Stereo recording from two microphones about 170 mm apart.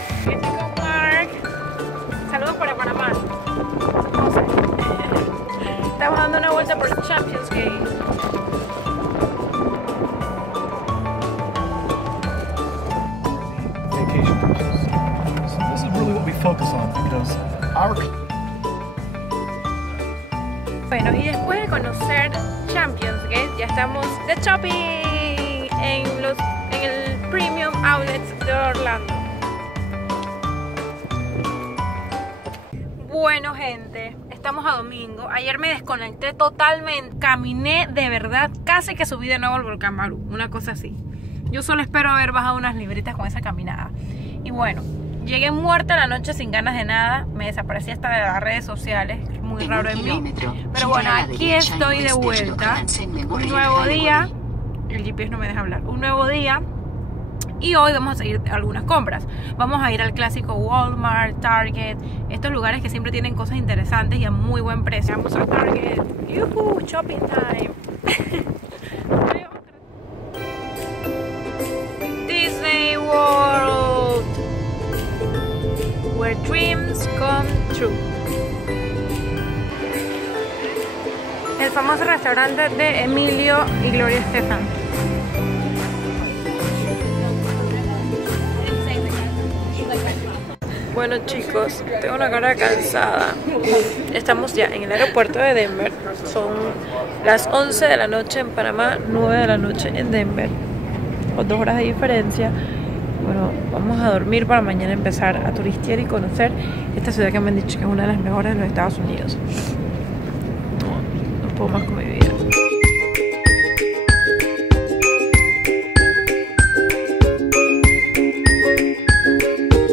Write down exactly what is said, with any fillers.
Chico Mark. Saludos para Panamá. No sé. Estamos dando una vuelta por el Champions Gate. Vacation houses. So this is really what we focus on because our... Bueno, y después de conocer Champions Gate, ya estamos de shopping en, los, en el Premium Outlets de Orlando. Bueno, gente, estamos a domingo. Ayer me desconecté totalmente. Caminé de verdad, casi que subí de nuevo al volcán Barú, una cosa así. Yo solo espero haber bajado unas libritas con esa caminada. Y bueno, llegué muerta la noche sin ganas de nada. Me desaparecí hasta de las redes sociales. Muy raro en mí. Pero bueno, aquí estoy de vuelta. Un nuevo día. El G P S no me deja hablar. Un nuevo día. Y hoy vamos a seguir algunas compras. Vamos a ir al clásico Walmart, Target. Estos lugares que siempre tienen cosas interesantes y a muy buen precio. Vamos a Target. ¡Yuhu! Shopping time. Disney World. Where dreams come true. El famoso restaurante de Emilio y Gloria Estefan. Bueno, chicos, tengo una cara cansada. Estamos ya en el aeropuerto de Denver. Son las once de la noche en Panamá, nueve de la noche en Denver, con dos horas de diferencia. Bueno, vamos a dormir para mañana empezar a turistear y conocer esta ciudad que me han dicho que es una de las mejores de los Estados Unidos. No, no puedo más con mi vida.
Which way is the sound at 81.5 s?
15° left (ahead or behind).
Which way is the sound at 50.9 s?
10° left (ahead or behind).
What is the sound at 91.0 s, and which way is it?
Speech, centre (ahead or behind).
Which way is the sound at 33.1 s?
Centre (ahead or behind).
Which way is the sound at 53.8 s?
5° left (ahead or behind).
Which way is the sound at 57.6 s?
Centre (ahead or behind).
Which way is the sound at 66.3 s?
10° right (ahead or behind).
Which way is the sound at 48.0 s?
5° left (ahead or behind).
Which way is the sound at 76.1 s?
Centre (ahead or behind).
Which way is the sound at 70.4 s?
Centre (ahead or behind).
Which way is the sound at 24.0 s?
Centre (ahead or behind).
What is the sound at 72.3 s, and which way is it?
Music, centre (ahead or behind).